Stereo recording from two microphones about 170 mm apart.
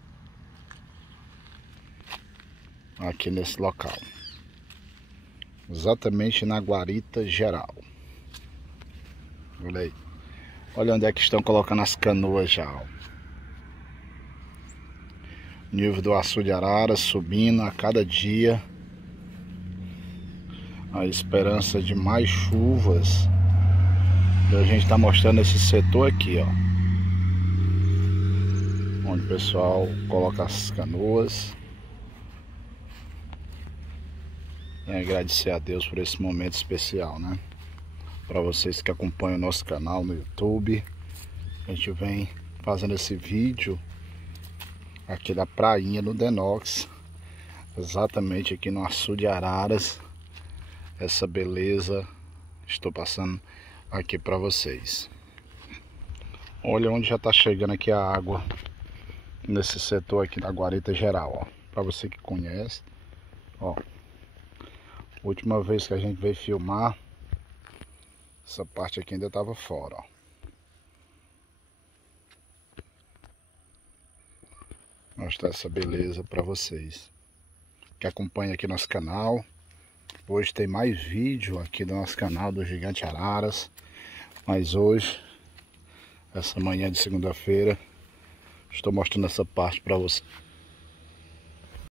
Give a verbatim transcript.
aqui nesse local, exatamente na guarita geral. Olha aí, olha onde é que estão colocando as canoas já, ó. Nível do Açude Arara subindo a cada dia. A esperança de mais chuvas. E a gente está mostrando esse setor aqui, ó, onde o pessoal coloca as canoas. E agradecer a Deus por esse momento especial, né? Para vocês que acompanham o nosso canal no YouTube, a gente vem fazendo esse vídeo aqui da prainha no Denox, exatamente aqui no Açude Araras. Essa beleza estou passando aqui para vocês. Olha onde já está chegando aqui a água nesse setor aqui da guarita geral, ó. Para você que conhece, ó, última vez que a gente veio filmar, essa parte aqui ainda estava fora, ó. Mostrar essa beleza para vocês que acompanham aqui nosso canal. Hoje tem mais vídeo aqui do nosso canal do Gigante Araras. Mas hoje, essa manhã de segunda-feira, estou mostrando essa parte para vocês.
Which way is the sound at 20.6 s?
5° left (ahead or behind).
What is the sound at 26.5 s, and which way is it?
Vehicle, 90° left.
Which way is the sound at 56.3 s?
5° left (ahead or behind).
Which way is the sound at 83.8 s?
15° left (ahead or behind).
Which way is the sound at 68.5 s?
10° left (ahead or behind).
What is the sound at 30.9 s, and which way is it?
Speech, 20° right (ahead or behind).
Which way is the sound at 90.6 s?
50° left (ahead or behind).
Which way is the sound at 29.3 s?
Centre (ahead or behind).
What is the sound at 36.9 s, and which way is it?
Speech, 10° right (ahead or behind).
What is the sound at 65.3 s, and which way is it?
Speech, centre (ahead or behind).